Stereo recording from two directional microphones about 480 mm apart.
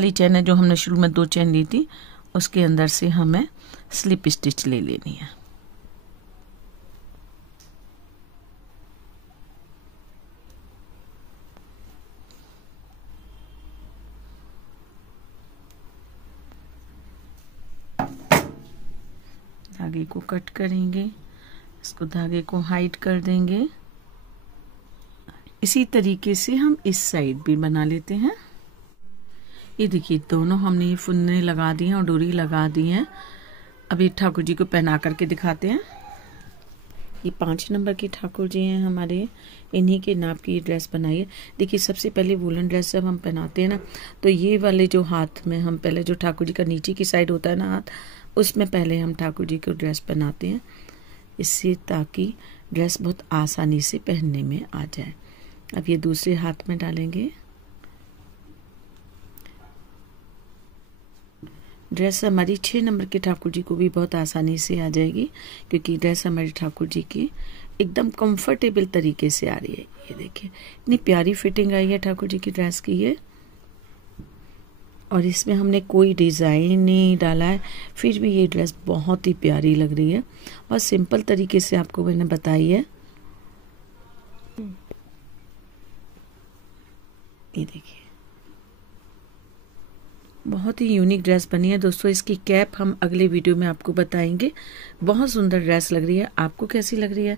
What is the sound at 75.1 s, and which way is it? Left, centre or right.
Speech, centre.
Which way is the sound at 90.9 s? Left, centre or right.
Centre.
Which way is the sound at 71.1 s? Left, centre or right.
Centre.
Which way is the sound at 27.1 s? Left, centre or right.
Right.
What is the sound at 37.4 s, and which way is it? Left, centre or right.
Speech, centre.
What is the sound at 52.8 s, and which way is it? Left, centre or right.
Speech, right.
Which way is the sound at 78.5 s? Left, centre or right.
Right.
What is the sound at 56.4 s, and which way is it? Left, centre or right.
Speech, centre.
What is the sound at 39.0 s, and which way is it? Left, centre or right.
Speech, centre.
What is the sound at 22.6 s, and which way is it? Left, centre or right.
Speech, right.